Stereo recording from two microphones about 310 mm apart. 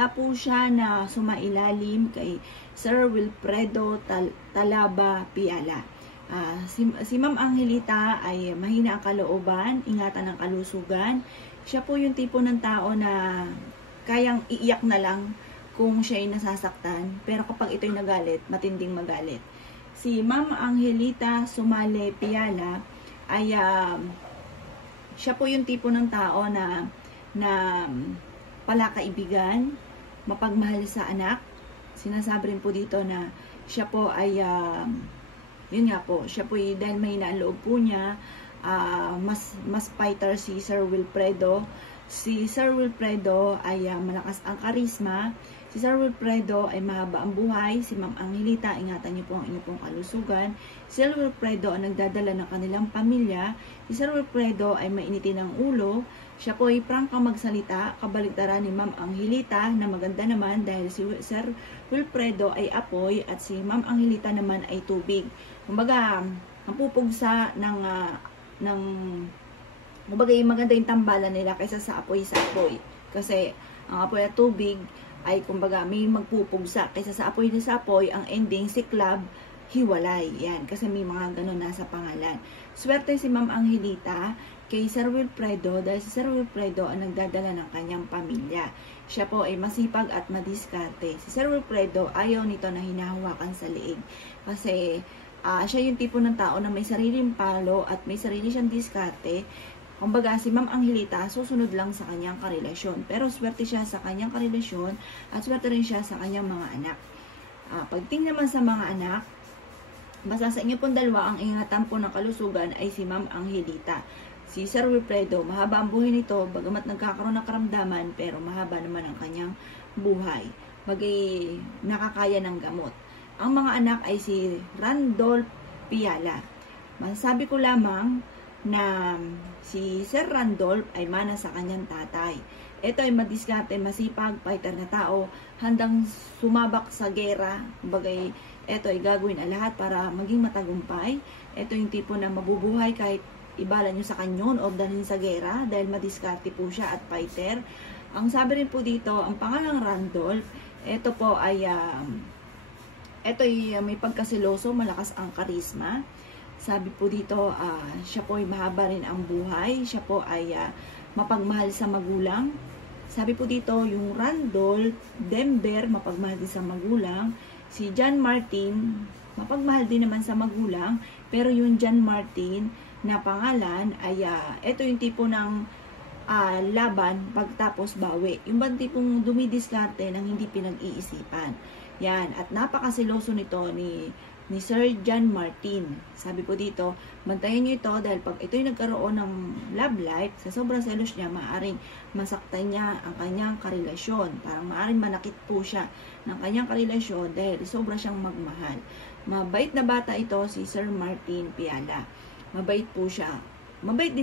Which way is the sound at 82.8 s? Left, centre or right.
Left.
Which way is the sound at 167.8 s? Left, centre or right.
Left.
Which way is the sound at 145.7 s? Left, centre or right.
Left.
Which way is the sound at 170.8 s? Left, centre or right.
Left.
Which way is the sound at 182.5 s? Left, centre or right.
Left.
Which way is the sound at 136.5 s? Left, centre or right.
Left.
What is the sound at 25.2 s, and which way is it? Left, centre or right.
A woman's voice, left.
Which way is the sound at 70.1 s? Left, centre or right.
Left.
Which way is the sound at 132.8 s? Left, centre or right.
Left.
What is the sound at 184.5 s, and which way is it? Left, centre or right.
Speech, left.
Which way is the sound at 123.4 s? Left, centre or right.
Left.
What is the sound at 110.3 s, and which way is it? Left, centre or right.
A woman's voice, left.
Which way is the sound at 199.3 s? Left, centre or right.
Left.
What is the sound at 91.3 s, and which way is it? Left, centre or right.
A woman's voice, left.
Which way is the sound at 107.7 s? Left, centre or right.
Left.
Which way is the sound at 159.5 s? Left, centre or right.
Left.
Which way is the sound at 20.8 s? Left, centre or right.
Left.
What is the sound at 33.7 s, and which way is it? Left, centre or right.
A woman's voice, left.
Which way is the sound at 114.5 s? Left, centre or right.
Left.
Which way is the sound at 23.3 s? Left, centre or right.
Left.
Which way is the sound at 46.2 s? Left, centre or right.
Left.